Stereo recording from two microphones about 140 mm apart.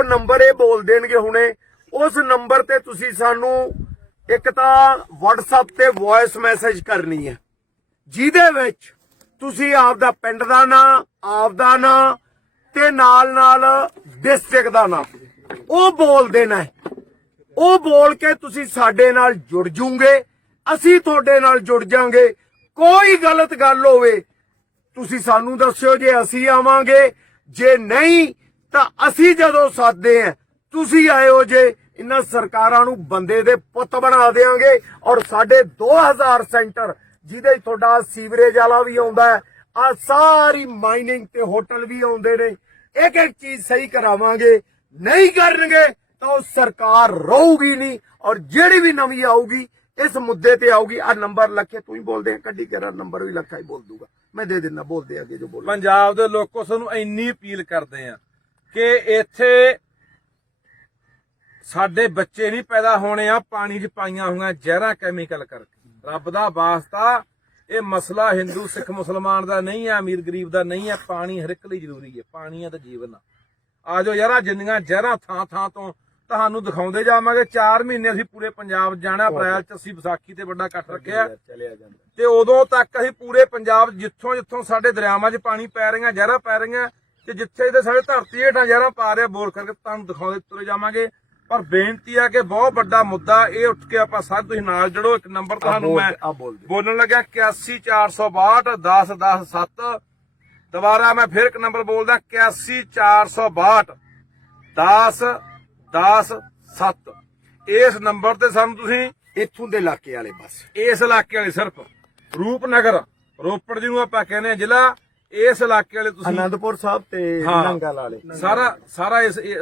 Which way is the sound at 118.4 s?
5° right (ahead or behind).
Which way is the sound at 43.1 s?
90° left.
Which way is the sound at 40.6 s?
55° left (ahead or behind).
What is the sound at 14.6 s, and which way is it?
A man's voice, centre (ahead or behind).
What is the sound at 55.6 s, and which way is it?
A man's voice, 5° left (ahead or behind).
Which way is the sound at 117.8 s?
20° left (ahead or behind).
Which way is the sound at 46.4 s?
65° left (ahead or behind).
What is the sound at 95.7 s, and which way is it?
Speech, centre (ahead or behind).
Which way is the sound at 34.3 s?
20° left (ahead or behind).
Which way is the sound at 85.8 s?
15° left (ahead or behind).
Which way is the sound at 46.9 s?
35° left (ahead or behind).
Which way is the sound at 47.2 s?
25° left (ahead or behind).